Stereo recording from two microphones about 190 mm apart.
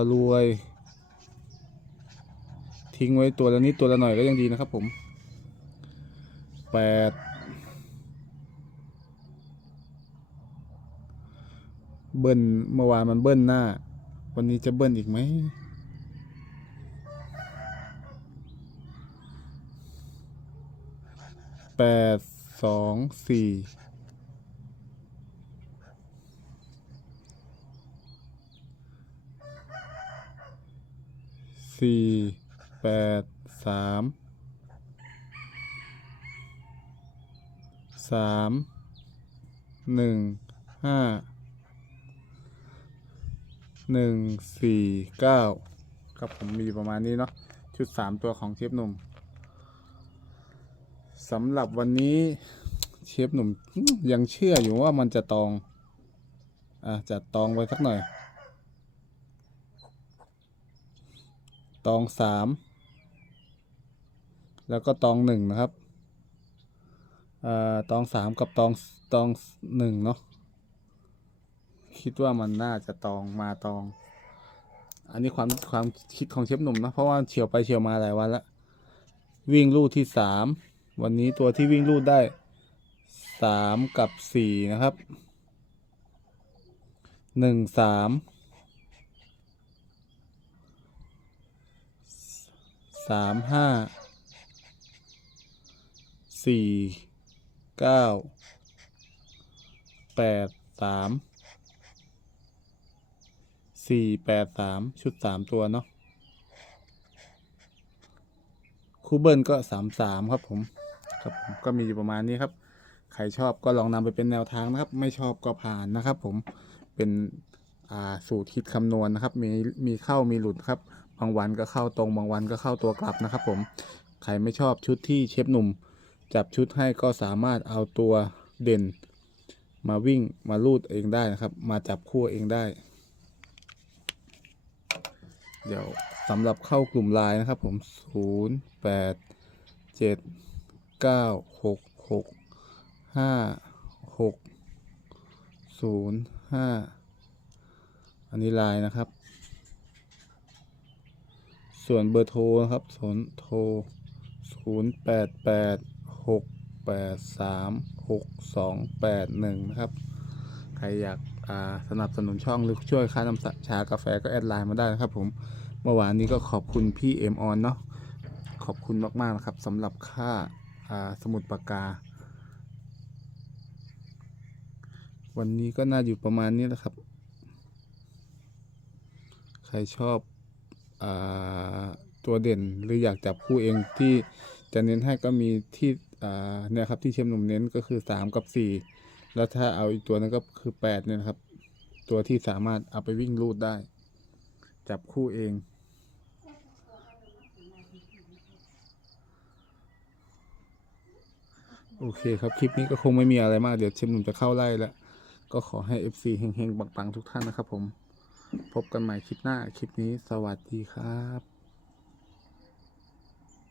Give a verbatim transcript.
รวยทิ้งไว้ตัวละนิดตัวละหน่อยก็ยังดีนะครับผมแปดเบิ้ลเมื่อวานมันเบิ้ลหน้าวันนี้จะเบิ้ลอีกไหมแปดสองสี่สี่แปดสามสามหนึ่งห้าหนึ่งสี่เก้าครับผมมีประมาณนี้เนาะชุดสามตัวของเชฟหนุ่มสำหรับวันนี้เชฟหนุ่มยังเชื่ออยู่ว่ามันจะตองอ่ะจัดตองไว้สักหน่อยตองสามแล้วก็ตองหนึ่งนะครับอ่าตองสามกับตองตองหนึ่งเนาะคิดว่ามันน่าจะตองมาตองอันนี้ความความคิดของเชฟหนุ่มนะเพราะว่าเฉียวไปเฉียวมาหลายวันละวิ่งลู่ที่สามวันนี้ตัวที่วิ่งลู่ได้สามกับสี่นะครับหนึ่งสามสามห้าสี่เก้าแปดสามสี่แปดสามชุดสามตัวเนาะคู่เบิ้ลก็สามสามครับผมครับผมก็มีอยู่ประมาณนี้ครับใครชอบก็ลองนำไปเป็นแนวทางนะครับไม่ชอบก็ผ่านนะครับผมเป็นอ่าสูตรคิดคำนวณนะครับมีมีเข้ามีหลุดครับบางวันก็เข้าตรงบางวันก็เข้าตัวกลับนะครับผมใครไม่ชอบชุดที่เชฟหนุ่มจับชุดให้ก็สามารถเอาตัวเด่นมาวิ่งมาลูดเองได้นะครับมาจับคู่เองได้เดี๋ยวสำหรับเข้ากลุ่มไลน์นะครับผมศูนย์แปดเจ็ดเก้าหกหกห้าหกศูนย์ห้าอันนี้ไลน์นะครับส่วนเบอร์โทรนะครับศูนย์โทรศูนย์แปดแปดหกแปดสามหกสองแปดหนึ่งนะครับใครอยากอ่าสนับสนุนช่องหรือช่วยค่าน้ำชากาแฟก็แอดไลน์มาได้นะครับผมเมื่อวานนี้ก็ขอบคุณพี่เอ็มออนเนาะขอบคุณมากๆนะครับสำหรับค่าอ่าสมุดปากกาวันนี้ก็น่าอยู่ประมาณนี้แหละครับใครชอบอ่าตัวเด่นหรืออยากจับคู่เองที่จะเน้นให้ก็มีที่อ่าเนี่ยครับที่เชฟหนุ่มเน้นก็คือสามกับสี่แล้วถ้าเอาอีกตัวนึงก็คือแปดเนี่ยนะครับตัวที่สามารถเอาไปวิ่งลูดได้จับคู่เองโอเคครับคลิปนี้ก็คงไม่มีอะไรมากเดี๋ยวเชฟหนุ่มจะเข้าไล่แล้วก็ขอให้ เอฟ ซี เฮงๆปังๆทุกท่านนะครับผมพบกันใหม่คลิปหน้าคลิปนี้สวัสดีครับ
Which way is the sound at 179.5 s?
30° left (ahead or behind).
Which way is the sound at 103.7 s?
35° left (ahead or behind).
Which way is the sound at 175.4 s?
30° left (ahead or behind).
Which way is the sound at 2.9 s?
35° left (ahead or behind).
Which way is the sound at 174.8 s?
10° left (ahead or behind).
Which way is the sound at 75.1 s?
25° left (ahead or behind).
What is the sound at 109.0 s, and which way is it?
Speech, 35° left (ahead or behind).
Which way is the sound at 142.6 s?
25° left (ahead or behind).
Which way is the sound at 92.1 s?
35° left (ahead or behind).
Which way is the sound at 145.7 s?
25° left (ahead or behind).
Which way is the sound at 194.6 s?
15° left (ahead or behind).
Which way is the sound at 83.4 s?
30° left (ahead or behind).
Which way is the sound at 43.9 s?
35° left (ahead or behind).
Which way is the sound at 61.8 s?
30° left (ahead or behind).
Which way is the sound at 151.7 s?
35° left (ahead or behind).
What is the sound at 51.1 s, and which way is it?
Speech, 15° left (ahead or behind).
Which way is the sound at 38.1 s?
40° left (ahead or behind).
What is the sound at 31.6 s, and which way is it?
Speech, 40° left (ahead or behind).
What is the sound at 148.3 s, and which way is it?
Speech, 30° left (ahead or behind).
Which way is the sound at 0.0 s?
35° left (ahead or behind).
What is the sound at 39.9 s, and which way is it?
Speech, 40° left (ahead or behind).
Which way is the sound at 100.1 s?
35° left (ahead or behind).